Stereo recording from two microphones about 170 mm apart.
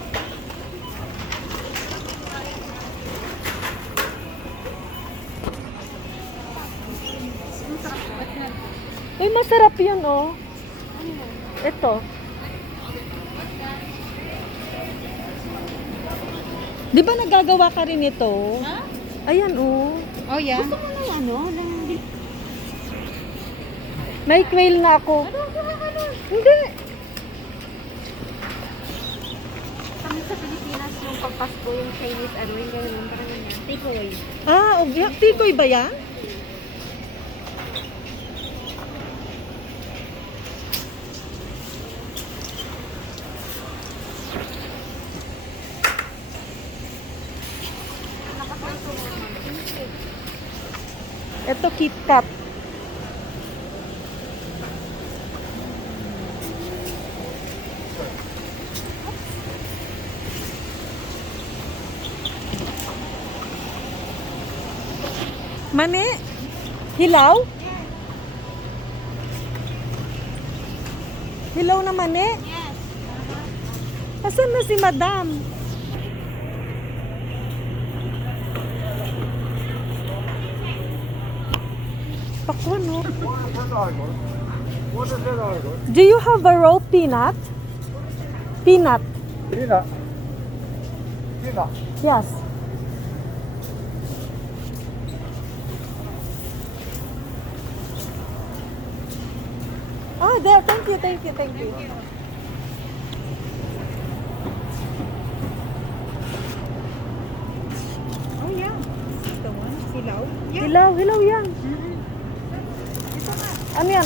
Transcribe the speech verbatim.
Uy, masarap yun, oh. Ito. Di ba nagagawa ka rin ito? Ha? Ayan, oh. Oh, yeah. Gusto mo na ano? May quail na ako. Ano? Ano? Hindi. Kami sa Pilipinas yung pagpasko yung Chinese ano, yung gano'n, parang ganyan. Tikoy. Ah, okay. Tikoy ba yan? Ito KitKat. Mani? Hilaw? Hilaw na mani? Yes. Asan na si Madam? Pakwan, no? Do you have a raw peanut? Peanut. Peanut. Peanut. Yes. Oh, there. Thank you, thank you, thank you. Thank you. Oh, yeah. This is the one. Hilaw. Yeah. Hilaw, hilaw yan. Mm-hmm. Ito nga. Ano yan?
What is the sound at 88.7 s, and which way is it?
Speech, 5° left (ahead or behind).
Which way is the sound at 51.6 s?
40° left (ahead or behind).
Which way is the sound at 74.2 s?
10° right (ahead or behind).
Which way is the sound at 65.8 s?
15° left (ahead or behind).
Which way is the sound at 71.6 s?
20° left (ahead or behind).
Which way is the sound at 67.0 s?
35° left (ahead or behind).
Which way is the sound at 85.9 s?
Centre (ahead or behind).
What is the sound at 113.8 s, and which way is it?
Speech, 50° left (ahead or behind).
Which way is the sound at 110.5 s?
65° left (ahead or behind).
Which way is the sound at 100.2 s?
45° right (ahead or behind).